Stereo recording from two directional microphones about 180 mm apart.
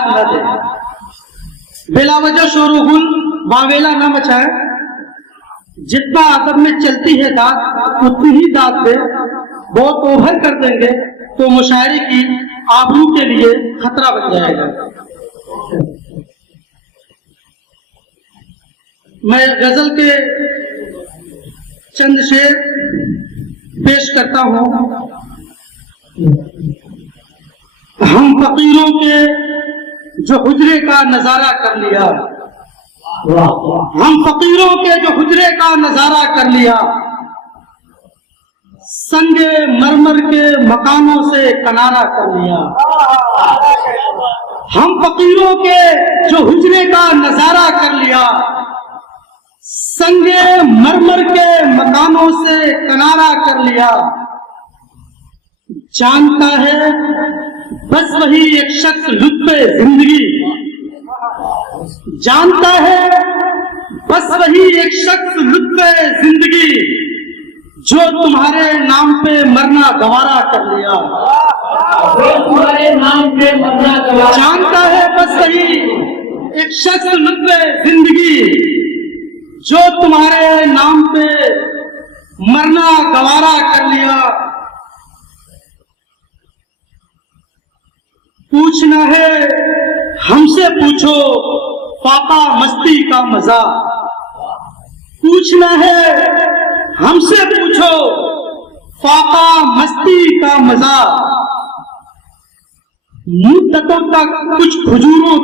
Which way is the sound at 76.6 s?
35° right (ahead or behind).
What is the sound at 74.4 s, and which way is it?
A man's voice, 30° right (ahead or behind).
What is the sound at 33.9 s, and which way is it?
A man's voice, 30° right (ahead or behind).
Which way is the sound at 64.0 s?
30° right (ahead or behind).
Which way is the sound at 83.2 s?
30° right (ahead or behind).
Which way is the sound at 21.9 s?
30° right (ahead or behind).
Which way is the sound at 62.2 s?
30° right (ahead or behind).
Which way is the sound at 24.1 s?
35° right (ahead or behind).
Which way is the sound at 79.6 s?
30° right (ahead or behind).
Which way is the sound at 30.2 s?
30° right (ahead or behind).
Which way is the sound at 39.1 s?
35° right (ahead or behind).